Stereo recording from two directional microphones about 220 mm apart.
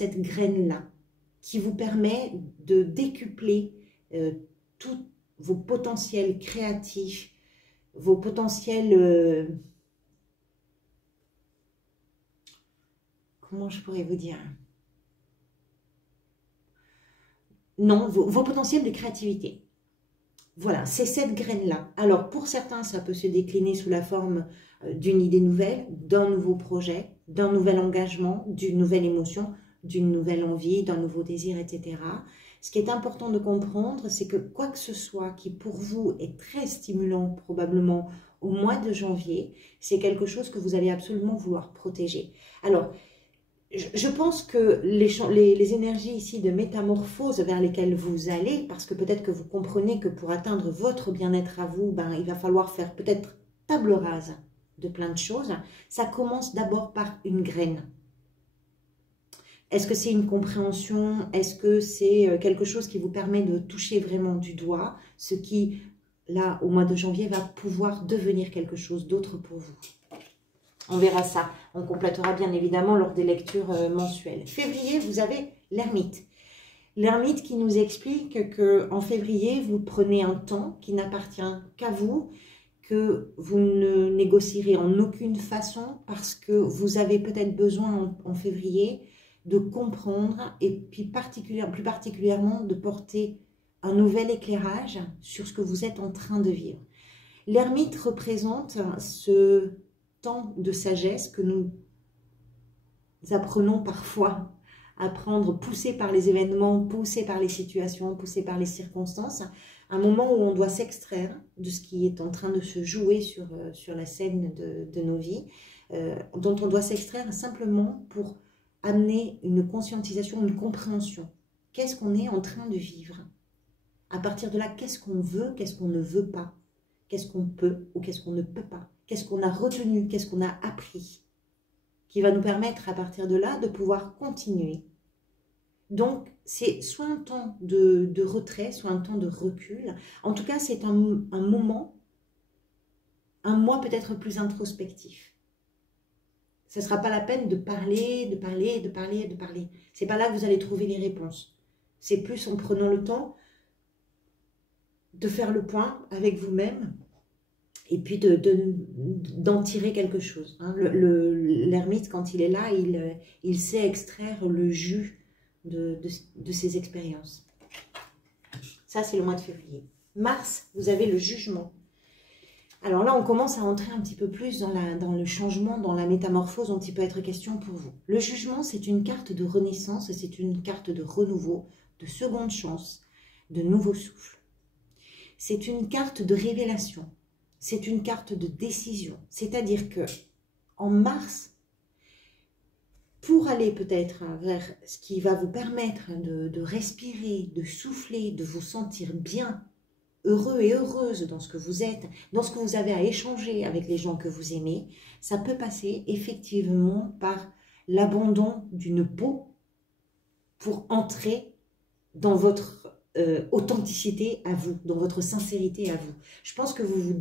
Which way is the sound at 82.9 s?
30° right (ahead or behind).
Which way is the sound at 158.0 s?
35° right (ahead or behind).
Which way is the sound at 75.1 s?
35° right (ahead or behind).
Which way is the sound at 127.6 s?
30° right (ahead or behind).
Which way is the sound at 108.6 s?
30° right (ahead or behind).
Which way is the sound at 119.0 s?
30° right (ahead or behind).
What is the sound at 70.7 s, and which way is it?
Speech, 25° right (ahead or behind).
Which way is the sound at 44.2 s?
30° right (ahead or behind).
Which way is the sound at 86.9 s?
30° right (ahead or behind).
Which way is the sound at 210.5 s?
30° right (ahead or behind).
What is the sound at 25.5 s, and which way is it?
A woman's voice, 35° right (ahead or behind).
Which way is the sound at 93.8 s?
30° right (ahead or behind).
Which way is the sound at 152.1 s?
30° right (ahead or behind).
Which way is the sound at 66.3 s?
35° right (ahead or behind).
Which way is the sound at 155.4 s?
35° right (ahead or behind).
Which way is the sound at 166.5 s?
35° right (ahead or behind).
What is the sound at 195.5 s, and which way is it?
Speech, 30° right (ahead or behind).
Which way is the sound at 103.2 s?
30° right (ahead or behind).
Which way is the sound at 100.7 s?
30° right (ahead or behind).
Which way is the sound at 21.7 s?
30° right (ahead or behind).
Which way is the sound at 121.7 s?
30° right (ahead or behind).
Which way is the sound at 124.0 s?
35° right (ahead or behind).